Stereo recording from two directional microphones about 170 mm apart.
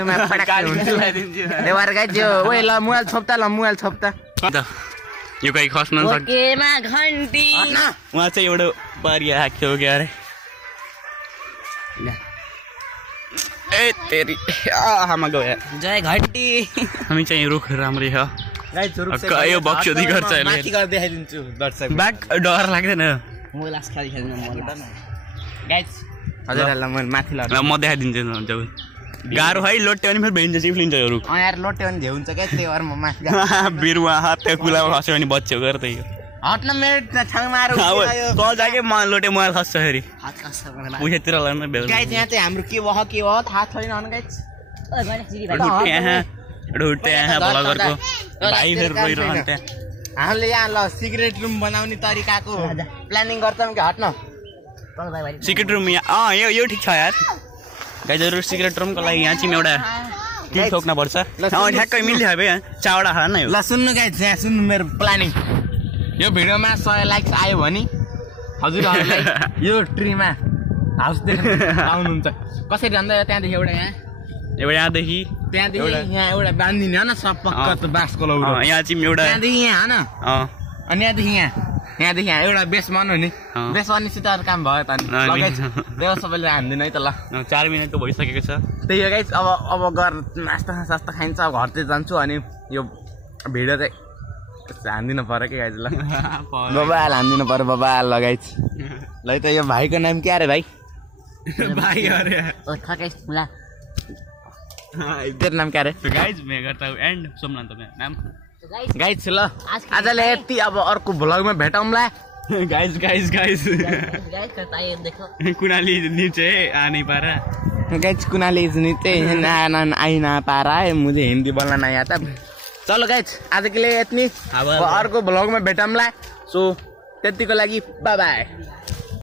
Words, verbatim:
Mobile छोप्दा ल mobile छोप्दा यो कहीँ खस्न सक्छ उहाँ चाहिँ एउटा बारी आएको थियो क्या अरे ए तेरी आमा गयो जय घन्टी हामी चाहिँ रुख राम्रै हो यो बक्सोदी गर्छ बाघ डर लाग्दैन म देखाइदिन्छु जाऊ गाह्रो है लोट्यो भने फेरि भेटिन्छ चिप्लिन्छ यो रुख यार लोट्यो भने झ्याउ हुन्छ क्या त्यही भएर म माथि बिरुवा हात कुलामा खस्यो भने बच्यो गर्दै हट्न मेरो ठाउँमा आएर कल जाके म लोटे मोबाइल खस्छ फेरि पुछेतिर लाग्न भ्याउ गाइस यहाँ चाहिँ हाम्रो के भयो के हो थाहा छैन अन गाइस ढुट्टे यहाँ ब्लगरको भाइ फेरि रोइरहन्छ हामीले यहाँ ल सिक्रेट रुम बनाउने तरिकाको प्लानिङ गर्छौँ कि हट्न सिक्रेट रुम यहाँ अँ यो यो ठिक छ यार गाइजहरू सिक्रेट रुमको लागि यहाँ चाहिँ एउटा टिल ठोक्न पर्छ ठ्याक्कै मिल्यो अब यहाँ चावडा खान है ल सुन्नु गाइस यहाँ सुन्नु मेरो प्लानिङ यो भिडियोमा सय लाइक्स आयो भने हजुरहरूलाई यो ट्रीमा हाउस देख्न पाउनुहुन्छ कसरी भन्दा त्यहाँदेखि एउटा यहाँ एउटा यहाँदेखि त्यहाँदेखि यहाँ एउटा बाँधिदिने हो न सब पक्का बाँसको लौरो यहाँ चाहिँ एउटा त्यहाँदेखि यहाँ होइन अनि यहाँदेखि यहाँ यहाँदेखि यहाँ एउटा बेस बनाउनु नि बेस बनिएपछि त काम भयो त लगाइछ त्यो सबैले हान्दिनँ है त ल चार मिनटको भइसकेको छ त्यही हो गाइस अब अब गएर नास्ता सास्ता खाइन्छ अब घरतिर जान्छु अनि यो भिडियो चाहिँ हान्दिनु पर्यो कि गाइज ल बबाल हान्दिनु पर्यो बबाल लगाइछ ल त यो भाइको नाम के अरे भाइ भाइ अरे तेरो नाम के अरे गाइज मैं करता हूँ एन्ड सोमनाथ नाम गाइज ल आजले यति अब अर्को भ्लगमा भेटौँला गाइज गाइज गाइज कुनाली नीचे आ नहीं पा रहा गाइज कुनाली नीचे आई ना पा रहा है मुझे हिंदी बोलना नहीं आता चलो गाइज आज के लिए इतनी अर्को भ्लगमा भेटौँला सो त्यतिको लागि बाय बाय।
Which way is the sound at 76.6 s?
60° left (ahead or behind).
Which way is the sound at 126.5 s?
30° left (ahead or behind).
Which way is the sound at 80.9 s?
45° right (ahead or behind).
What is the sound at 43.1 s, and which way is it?
Speech, 40° left (ahead or behind).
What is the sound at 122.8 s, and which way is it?
A man's voice, 40° left (ahead or behind).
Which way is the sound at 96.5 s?
55° right (ahead or behind).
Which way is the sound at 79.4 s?
65° right (ahead or behind).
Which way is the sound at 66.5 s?
35° left (ahead or behind).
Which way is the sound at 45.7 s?
Centre (ahead or behind).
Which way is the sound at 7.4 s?
25° left (ahead or behind).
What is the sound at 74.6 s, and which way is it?
Speech, 5° left (ahead or behind).